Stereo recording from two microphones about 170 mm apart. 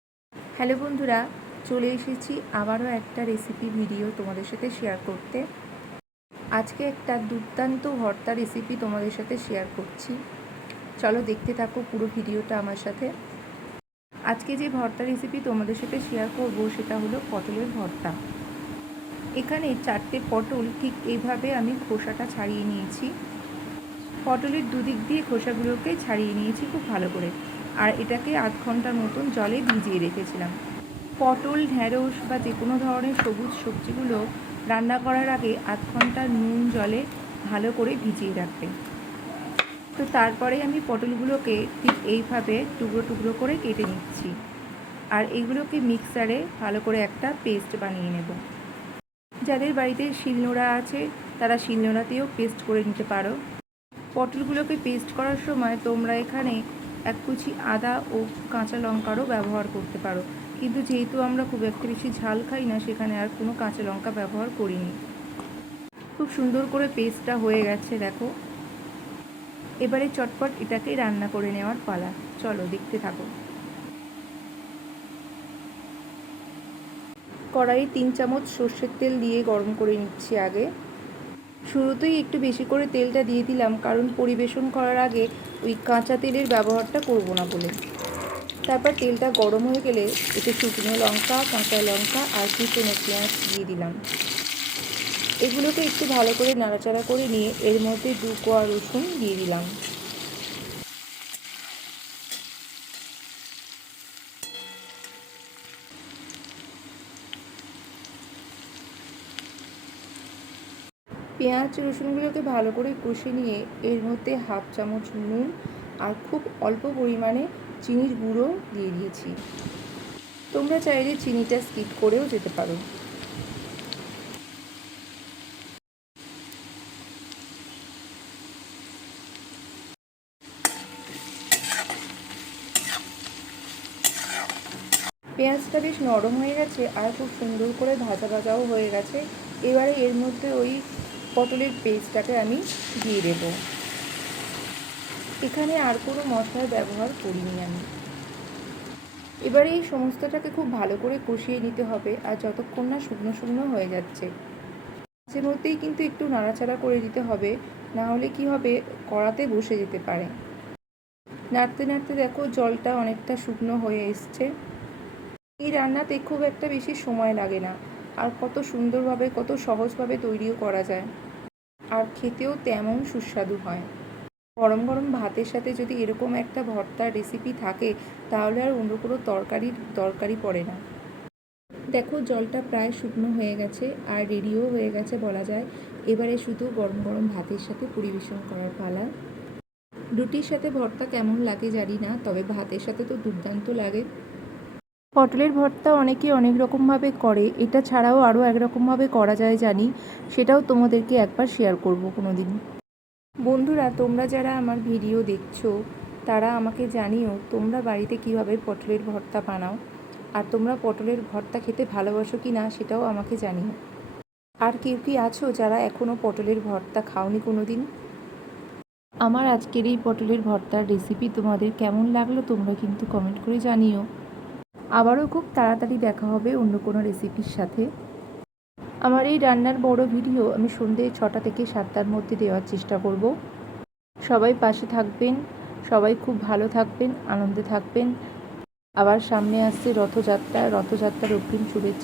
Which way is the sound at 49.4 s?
10° right (ahead or behind).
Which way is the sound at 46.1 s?
10° right (ahead or behind).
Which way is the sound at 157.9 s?
20° right (ahead or behind).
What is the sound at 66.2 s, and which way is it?
Speech, 10° right (ahead or behind).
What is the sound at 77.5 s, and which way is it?
Speech, 15° right (ahead or behind).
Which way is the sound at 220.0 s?
25° right (ahead or behind).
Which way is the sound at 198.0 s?
20° right (ahead or behind).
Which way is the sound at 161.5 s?
20° right (ahead or behind).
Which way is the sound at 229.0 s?
20° right (ahead or behind).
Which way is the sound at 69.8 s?
10° right (ahead or behind).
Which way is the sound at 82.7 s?
15° right (ahead or behind).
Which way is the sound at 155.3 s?
20° right (ahead or behind).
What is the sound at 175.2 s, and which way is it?
Speech, 20° right (ahead or behind).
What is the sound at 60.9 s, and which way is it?
Speech, 10° right (ahead or behind).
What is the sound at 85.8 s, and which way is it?
Speech, 15° right (ahead or behind).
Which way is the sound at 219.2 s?
25° right (ahead or behind).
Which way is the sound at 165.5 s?
20° right (ahead or behind).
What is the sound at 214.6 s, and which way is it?
A woman's voice, 20° right (ahead or behind).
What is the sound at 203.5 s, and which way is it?
A woman's voice, 15° right (ahead or behind).